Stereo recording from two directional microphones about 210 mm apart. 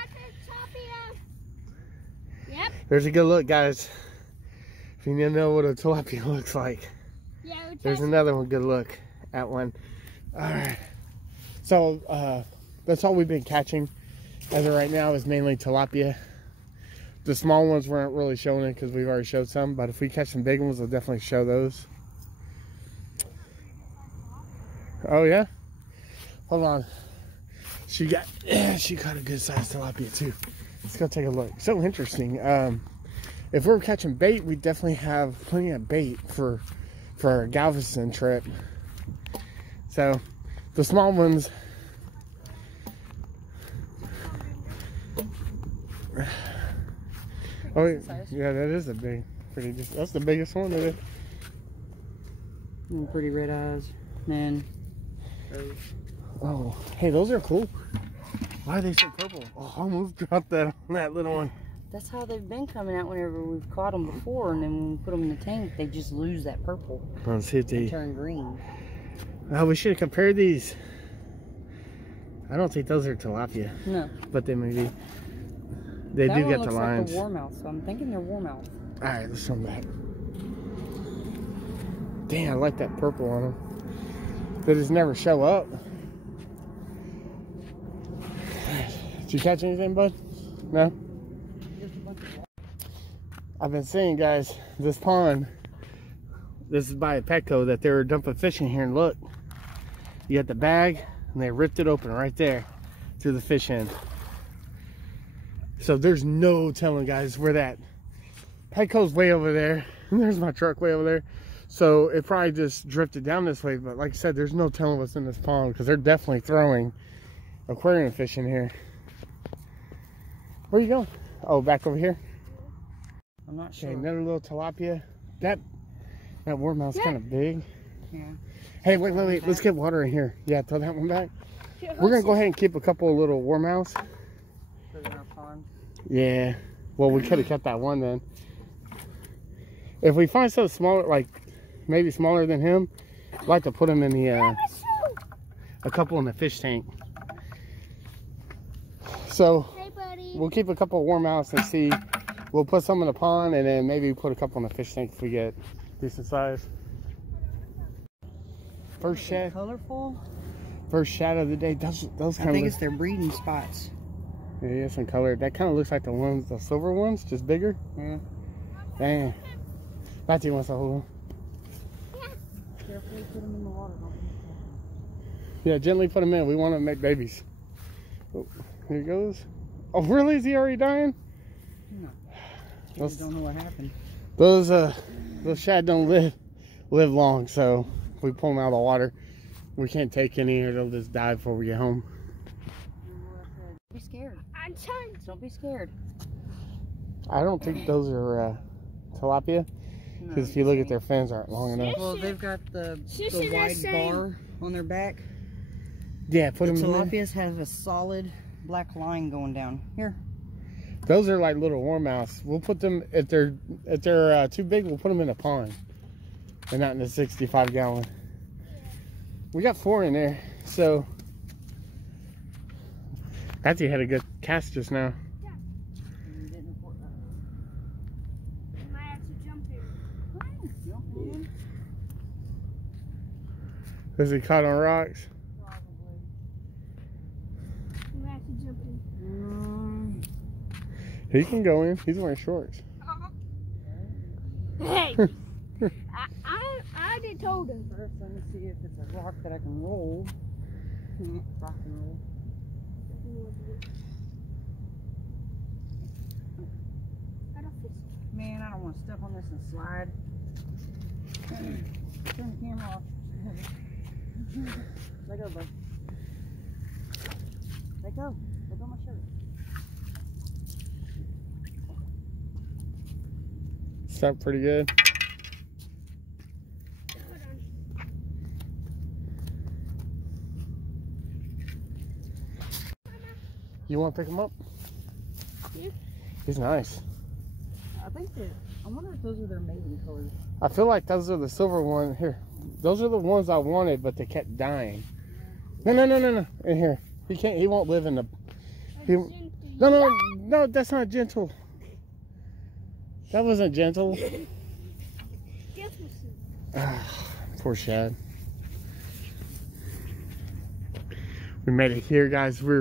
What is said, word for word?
Yep. There's a good look, guys. If you need to know what a tilapia looks like. Yeah, there's another one good look at one. Alright. So, uh, that's all we've been catching as of right now is mainly tilapia. The small ones weren't really showing it because we've already showed some, but if we catch some big ones, we'll definitely show those. Oh yeah? Hold on. She got, yeah, she caught a good sized tilapia too. Let's go take a look. So interesting. Um, if we're catching bait, we definitely have plenty of bait for, for our Galveston trip. So the small ones, oh yeah, that is a big, pretty. That's the biggest one, is it? Pretty red eyes, man. Oh, hey, those are cool. Why are they so purple? Oh, I almost dropped that on that little one. That's how they've been coming out whenever we've caught them before, and then when we put them in the tank, they just lose that purple. Let's see if they turn green. Oh, we should have compared these. I don't think those are tilapia. No, but they may be. They that do get the lines. Like a warmouth, so I'm thinking they're warmouth. All right, let's show them back. Damn, I like that purple on them. They just never show up. Did you catch anything, bud? No? I've been seeing, guys, this pond, this is by a Petco, that they were dumping fish in here, and look, you got the bag, and they ripped it open right there, threw the fish in. So there's no telling, guys, where that Petco's way over there, and there's my truck way over there. So it probably just drifted down this way, but like I said, there's no telling what's in this pond, because they're definitely throwing aquarium fish in here. Where are you going? Oh, back over here? I'm not sure. Okay, another little tilapia. That that warmouth's yeah. kind of big. Yeah. Hey, wait, wait, wait. Let's get water in here. Yeah, throw that one back. Yeah, we're going to go ahead and keep a couple of little warmouths. In our pond? Yeah. Well, we could have kept that one then. If we find something smaller, like maybe smaller than him, I'd like to put him in the, uh, a couple in the fish tank. So, we'll keep a couple of warmouths and see. We'll put some in the pond and then maybe put a couple in the fish tank if we get decent size. First shadow. Colorful. First shadow of the day. Those, those kind I think of it's their breeding spots. Yeah, yeah, some color. That kind of looks like the ones, the silver ones, just bigger. Yeah. Dang. Matthew wants to hold them. Yeah. Carefully put them in the water. Don't yeah, gently put them in. We want to make babies. Oh, here he goes. Oh, really? Is he already dying? No. I those, don't know what happened. Those uh, those shad don't live live long, so if we pull them out of the water, we can't take any, or they'll just die before we get home. Don't be scared. I'm trying. Don't be scared. I don't think those are uh, tilapia, because no, if you look at their fins, aren't long enough. Well, they've got the, the wide bar on their back. Yeah, put the them in there. Tilapias have a solid black line going down here. Those are like little warmouths. We'll put them if they're if they're uh, too big. We'll put them in a pond, and not in a sixty-five gallon. We got four in there, so Matthew had a good cast just now. Yeah. You didn't report that. You might have to jump in. Jump in. Is he caught on rocks? Probably. You might have to jump in. Um, he can go in. He's wearing shorts. Uh-huh. Hey. I, I, I did told him. First, let me see if it's a rock that I can roll. Rock and roll. Man, I don't want to step on this and slide. Turn the camera off. Let go, bud. Let go. Let go my shirt. Stuck pretty good. You want to pick him up? Yeah. He's nice. I think that, I wonder if those are their mating colors. I feel like those are the silver ones. Here. Those are the ones I wanted, but they kept dying. No, no, no, no, no. In here. He can't, he won't live in the... He, no, no, no, that's not gentle. That wasn't gentle. Ah, poor shad. We made it here, guys. We're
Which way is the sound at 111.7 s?
10° right (ahead or behind).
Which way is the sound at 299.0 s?
20° right (ahead or behind).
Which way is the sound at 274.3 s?
30° right (ahead or behind).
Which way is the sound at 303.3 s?
35° right (ahead or behind).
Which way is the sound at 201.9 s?
Centre (ahead or behind).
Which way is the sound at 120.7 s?
20° right (ahead or behind).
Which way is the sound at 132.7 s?
10° right (ahead or behind).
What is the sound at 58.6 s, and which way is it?
Speech, 5° right (ahead or behind).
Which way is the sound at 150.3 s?
15° right (ahead or behind).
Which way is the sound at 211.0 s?
55° right (ahead or behind).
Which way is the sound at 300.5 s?
15° right (ahead or behind).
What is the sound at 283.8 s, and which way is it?
Speech, 25° right (ahead or behind).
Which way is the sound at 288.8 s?
5° right (ahead or behind).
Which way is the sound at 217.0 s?
20° right (ahead or behind).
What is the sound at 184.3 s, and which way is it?
Speech, 25° right (ahead or behind).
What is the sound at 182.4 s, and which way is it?
Gasp, 5° right (ahead or behind).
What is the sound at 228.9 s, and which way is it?
Vehicle, 10° right (ahead or behind).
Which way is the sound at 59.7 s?
15° right (ahead or behind).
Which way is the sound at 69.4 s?
5° right (ahead or behind).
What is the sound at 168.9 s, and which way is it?
Speech, 15° right (ahead or behind).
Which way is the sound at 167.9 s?
30° right (ahead or behind).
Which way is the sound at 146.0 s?
10° right (ahead or behind).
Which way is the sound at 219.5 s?
20° right (ahead or behind).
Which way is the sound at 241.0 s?
15° right (ahead or behind).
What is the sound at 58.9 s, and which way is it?
Speech, 25° right (ahead or behind).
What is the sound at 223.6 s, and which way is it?
Speech, 5° right (ahead or behind).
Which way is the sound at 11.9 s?
40° right (ahead or behind).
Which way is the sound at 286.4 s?
15° right (ahead or behind).